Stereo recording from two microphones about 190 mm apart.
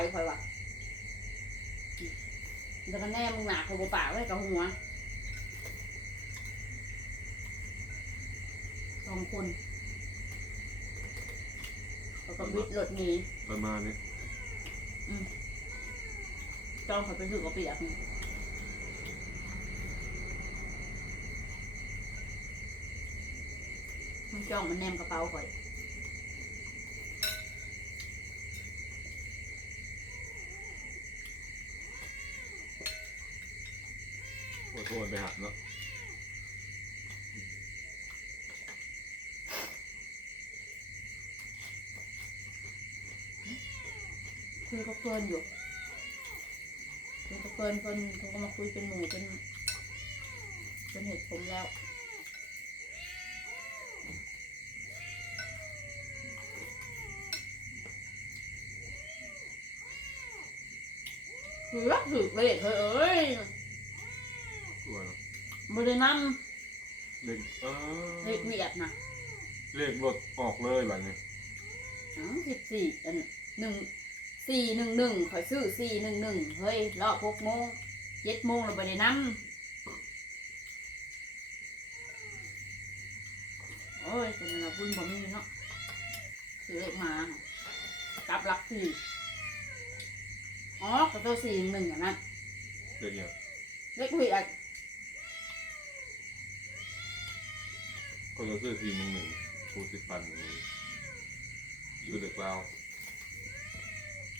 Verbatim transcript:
คอยว่ะแล้วก็แน่มึงหนาคอยบ่ปากไว้กับหัวสองคนเขาก็บิดรถนี้ประมาณนี้จองเขาไปถือกระเปียกมันจ้องมันแนมกระเป๋าก่อยโอ้โหไปหักเนาะคือเขาเพลินอยู่คือเขาเพลินเพลินเขาก็มาคุยเป็นหมู่เป็นเป็นเหตุผลแล้วคือรักถือไปเด็ดเฮ้ยเอ้ยไม่ได้นั่งเล็กเออเล็กเวียดนะเล็กหลดออกเลยแบบนี้อ๋อสิบสี่อันหนึ่งสี่หนึ่งหนึ่งขอซื้อสี่หนึ่งหนึ่งเฮ้ยรอบหกโมงเจ็ดโมงเราไปได้นั่งโอ้ยเป็นอะไรบุญบ่มีเนาะซื้อเล็กมากลับรักสี่อ๋อกระโดดสี่หนึ่งอย่างนั้นเล็กเนี่ยเล็กเวียดก็จะซื้อทีมหนึ่งคูสิบปันซื้อเด็กเรา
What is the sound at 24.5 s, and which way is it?
Speech, 15° left (ahead or behind).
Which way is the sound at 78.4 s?
15° left (ahead or behind).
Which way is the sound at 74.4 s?
20° left (ahead or behind).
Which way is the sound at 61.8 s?
10° left (ahead or behind).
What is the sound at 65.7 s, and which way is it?
Speech, 15° left (ahead or behind).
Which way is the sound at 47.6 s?
20° left (ahead or behind).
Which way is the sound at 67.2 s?
10° right (ahead or behind).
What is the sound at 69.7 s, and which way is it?
Speech, 10° right (ahead or behind).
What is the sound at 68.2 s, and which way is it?
A woman's voice, 15° left (ahead or behind).